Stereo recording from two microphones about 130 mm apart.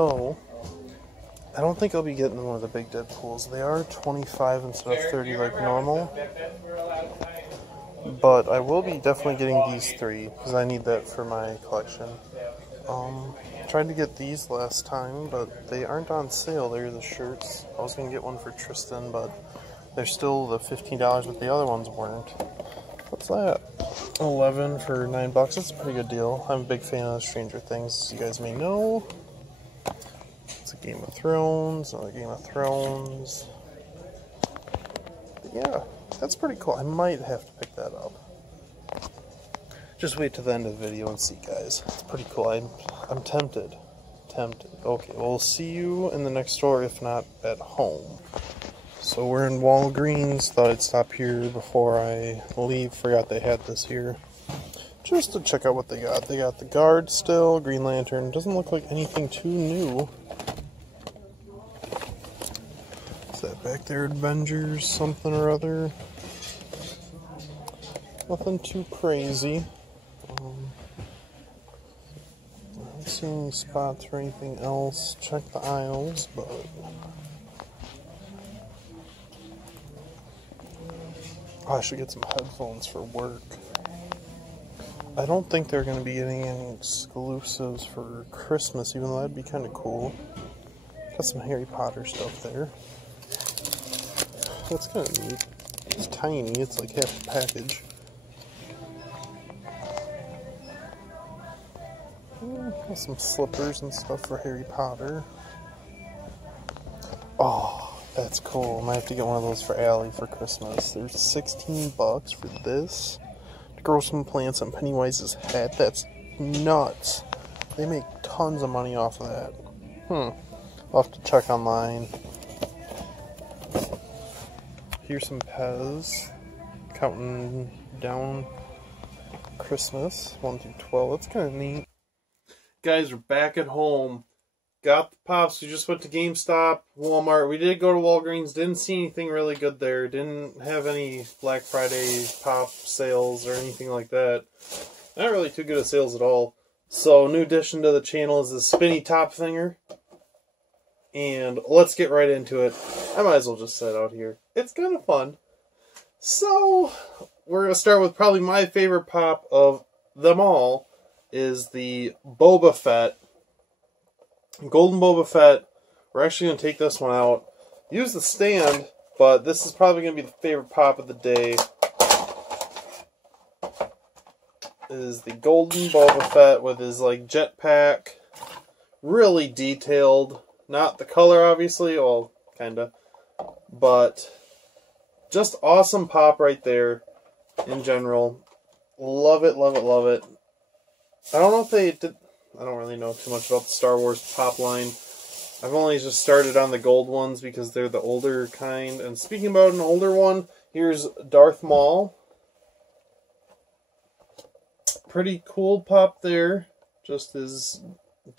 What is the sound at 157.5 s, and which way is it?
Speech, 5° right (ahead or behind).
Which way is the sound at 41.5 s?
5° left (ahead or behind).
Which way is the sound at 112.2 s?
35° right (ahead or behind).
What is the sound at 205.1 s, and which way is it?
Speech, 5° left (ahead or behind).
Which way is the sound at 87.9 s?
20° right (ahead or behind).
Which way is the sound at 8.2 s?
25° right (ahead or behind).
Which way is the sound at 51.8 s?
40° right (ahead or behind).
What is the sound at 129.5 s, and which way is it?
Speech, 25° right (ahead or behind).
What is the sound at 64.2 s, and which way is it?
Speech, 45° right (ahead or behind).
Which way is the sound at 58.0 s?
40° right (ahead or behind).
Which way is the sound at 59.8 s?
25° right (ahead or behind).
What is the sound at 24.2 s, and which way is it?
Speech, 10° left (ahead or behind).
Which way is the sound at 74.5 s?
25° right (ahead or behind).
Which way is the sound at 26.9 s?
30° right (ahead or behind).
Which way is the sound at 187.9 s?
10° right (ahead or behind).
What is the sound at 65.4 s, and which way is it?
Speech, 20° right (ahead or behind).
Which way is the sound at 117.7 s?
25° right (ahead or behind).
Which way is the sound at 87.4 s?
40° right (ahead or behind).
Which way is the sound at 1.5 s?
5° right (ahead or behind).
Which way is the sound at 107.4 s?
30° right (ahead or behind).